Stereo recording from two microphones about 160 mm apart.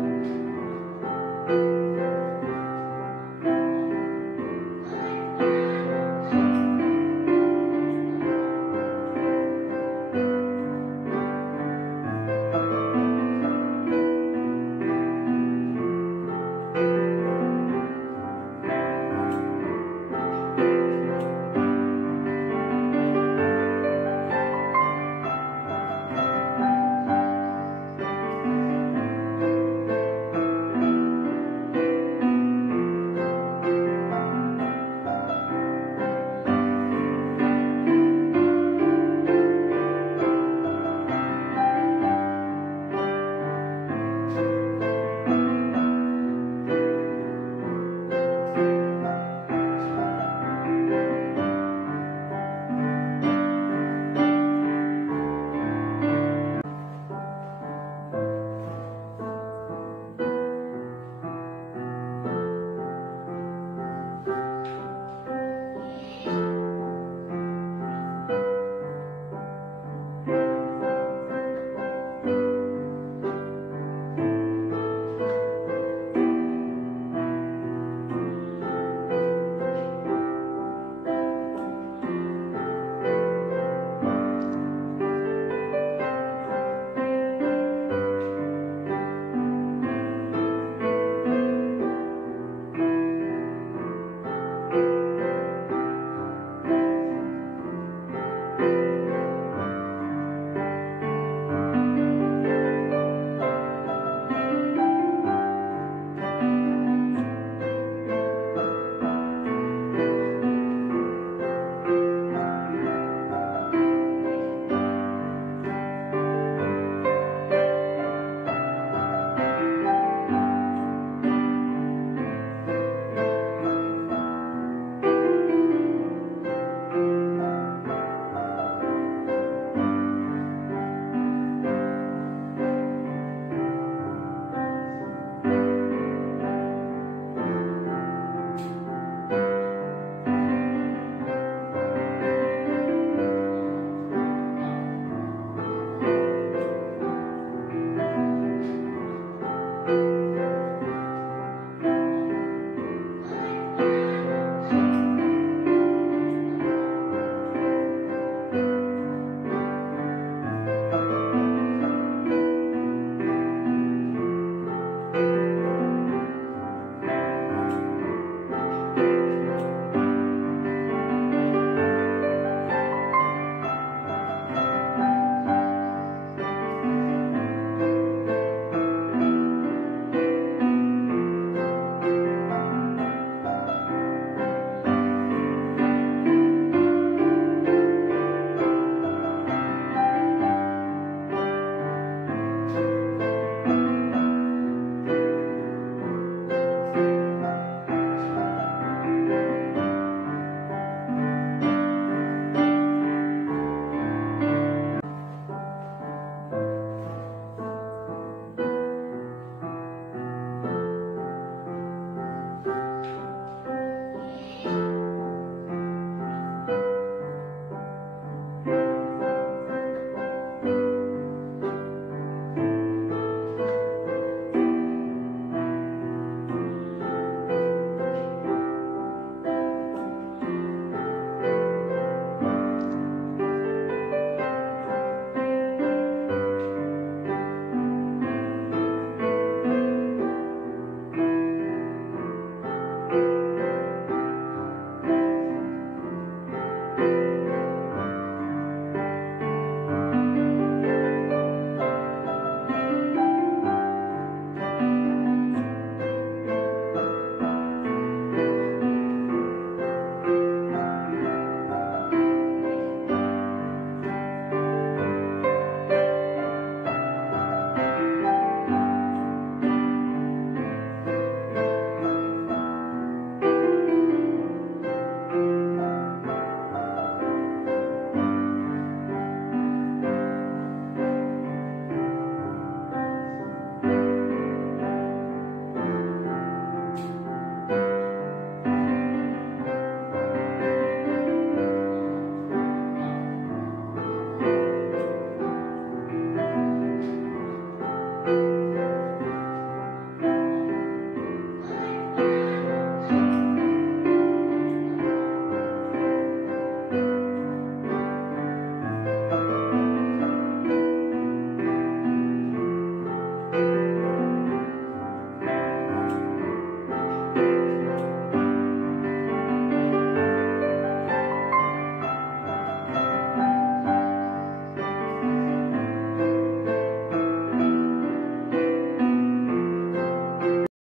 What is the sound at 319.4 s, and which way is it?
Music, 15° right (ahead or behind).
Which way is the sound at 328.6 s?
15° right (ahead or behind).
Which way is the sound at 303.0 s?
20° right (ahead or behind).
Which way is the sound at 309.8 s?
15° right (ahead or behind).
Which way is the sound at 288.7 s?
15° right (ahead or behind).